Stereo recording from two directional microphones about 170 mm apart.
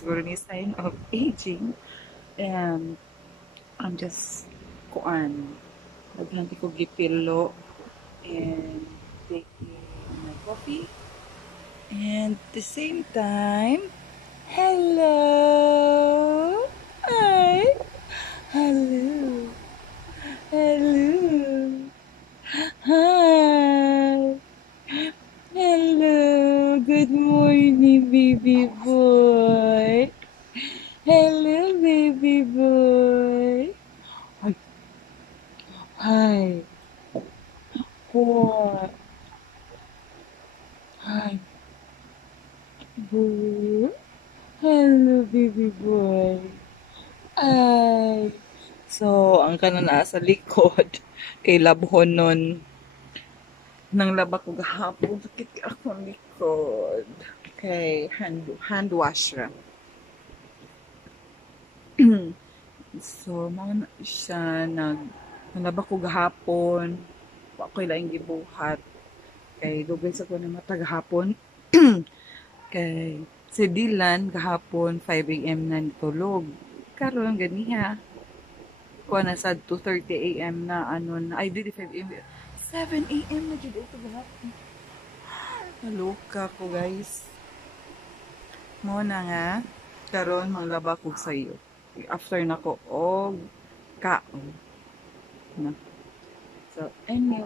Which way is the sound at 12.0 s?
35° left (ahead or behind).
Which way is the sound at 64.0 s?
15° left (ahead or behind).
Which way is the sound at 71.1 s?
15° left (ahead or behind).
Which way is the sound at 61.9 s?
15° left (ahead or behind).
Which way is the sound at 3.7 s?
5° left (ahead or behind).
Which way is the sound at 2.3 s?
25° left (ahead or behind).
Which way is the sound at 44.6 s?
70° left (ahead or behind).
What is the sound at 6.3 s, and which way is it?
Speech, 35° right (ahead or behind).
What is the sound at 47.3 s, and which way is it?
Speech, 75° left (ahead or behind).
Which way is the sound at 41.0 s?
75° left (ahead or behind).